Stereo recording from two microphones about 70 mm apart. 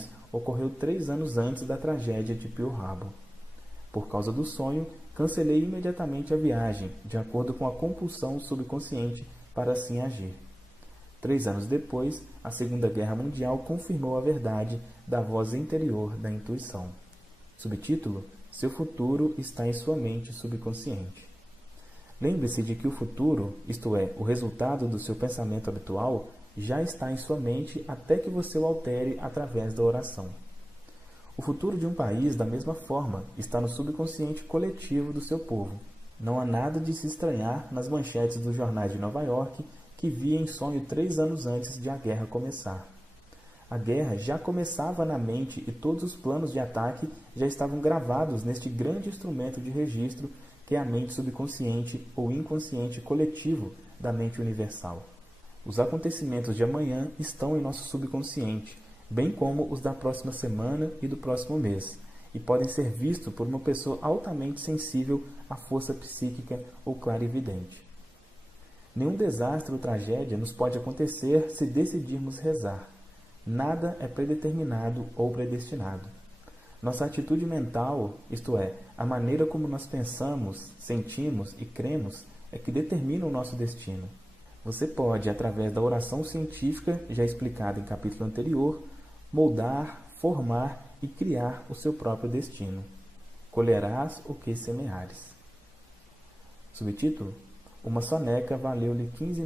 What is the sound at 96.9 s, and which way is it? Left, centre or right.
A man's voice, right.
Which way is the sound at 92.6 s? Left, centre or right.
Centre.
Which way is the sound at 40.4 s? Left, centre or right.
Right.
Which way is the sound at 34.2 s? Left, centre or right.
Right.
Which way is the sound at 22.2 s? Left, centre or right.
Right.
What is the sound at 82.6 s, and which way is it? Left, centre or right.
Speech, right.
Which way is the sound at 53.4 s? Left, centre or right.
Right.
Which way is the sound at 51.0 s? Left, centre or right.
Right.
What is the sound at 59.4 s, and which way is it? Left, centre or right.
Speech, right.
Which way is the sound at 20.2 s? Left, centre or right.
Right.